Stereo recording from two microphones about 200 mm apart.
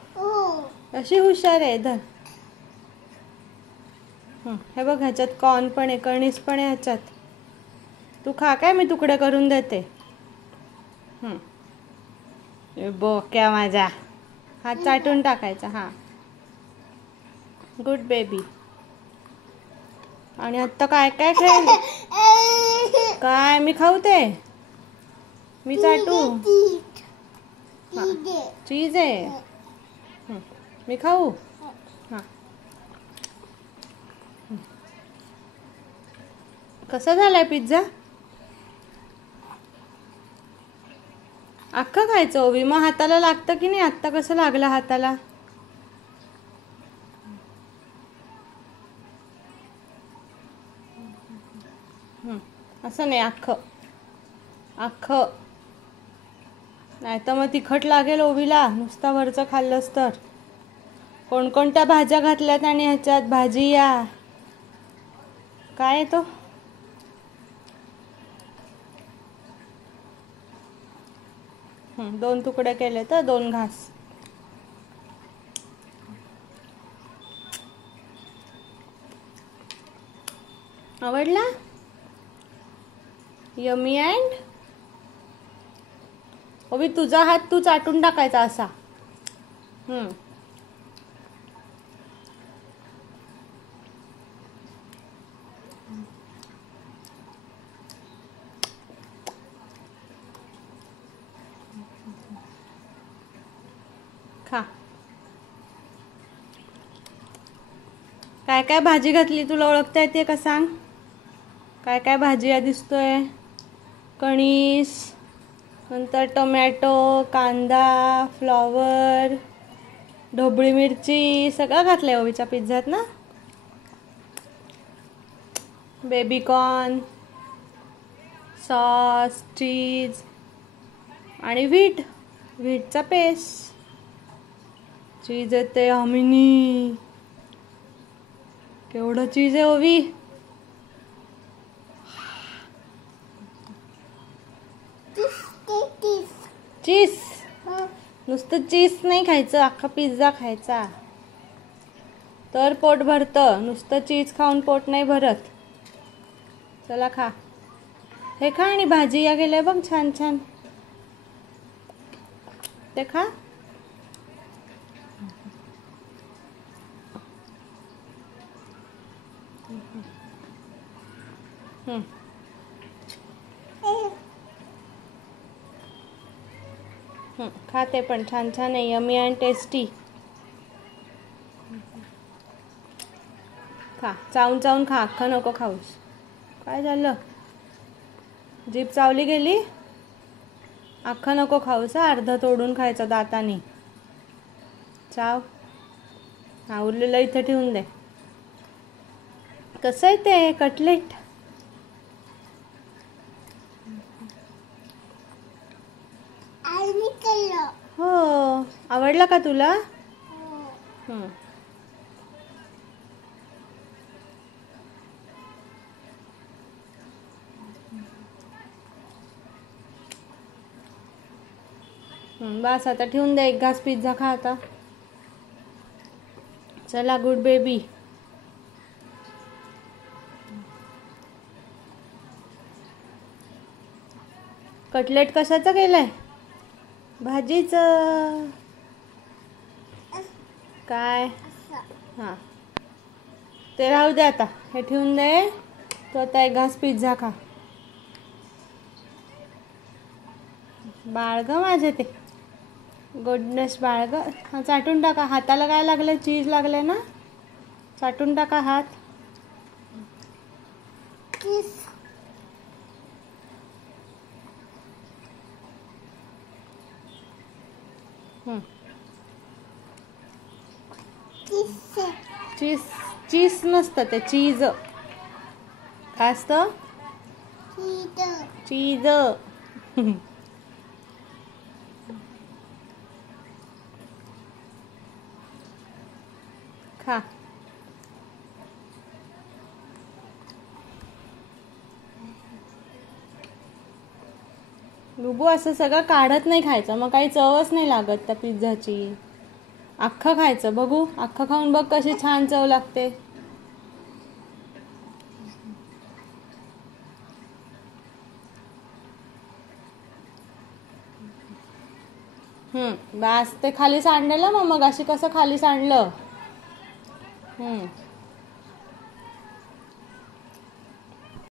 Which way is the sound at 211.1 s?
15° right (ahead or behind).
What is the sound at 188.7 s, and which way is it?
A woman's voice, 10° right (ahead or behind).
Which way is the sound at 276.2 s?
15° right (ahead or behind).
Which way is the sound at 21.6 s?
20° right (ahead or behind).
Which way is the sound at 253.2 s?
10° right (ahead or behind).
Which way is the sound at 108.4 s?
Centre (ahead or behind).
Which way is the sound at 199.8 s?
5° right (ahead or behind).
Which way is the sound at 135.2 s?
5° right (ahead or behind).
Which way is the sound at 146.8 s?
5° right (ahead or behind).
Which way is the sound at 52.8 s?
5° right (ahead or behind).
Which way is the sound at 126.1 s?
10° right (ahead or behind).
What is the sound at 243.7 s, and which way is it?
A woman's voice, 5° right (ahead or behind).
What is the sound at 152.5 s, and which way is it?
A woman's voice, 5° right (ahead or behind).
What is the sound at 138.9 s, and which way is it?
A woman's voice, 5° right (ahead or behind).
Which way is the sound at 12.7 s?
5° right (ahead or behind).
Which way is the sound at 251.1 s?
10° right (ahead or behind).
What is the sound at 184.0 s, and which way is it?
A woman's voice, 10° right (ahead or behind).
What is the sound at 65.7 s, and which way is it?
A woman's voice, centre (ahead or behind).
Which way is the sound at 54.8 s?
10° right (ahead or behind).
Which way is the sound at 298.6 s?
20° right (ahead or behind).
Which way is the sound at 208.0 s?
10° right (ahead or behind).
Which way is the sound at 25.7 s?
15° right (ahead or behind).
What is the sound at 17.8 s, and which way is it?
A woman's voice, 5° right (ahead or behind).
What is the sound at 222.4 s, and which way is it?
A woman's voice, 10° right (ahead or behind).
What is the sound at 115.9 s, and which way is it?
Speech, 5° right (ahead or behind).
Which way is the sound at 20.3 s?
5° right (ahead or behind).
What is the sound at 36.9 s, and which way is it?
A woman's voice, centre (ahead or behind).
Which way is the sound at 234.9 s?
10° right (ahead or behind).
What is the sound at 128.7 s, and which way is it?
Speech, 10° right (ahead or behind).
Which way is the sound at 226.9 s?
5° right (ahead or behind).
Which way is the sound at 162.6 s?
5° right (ahead or behind).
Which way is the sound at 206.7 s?
15° left (ahead or behind).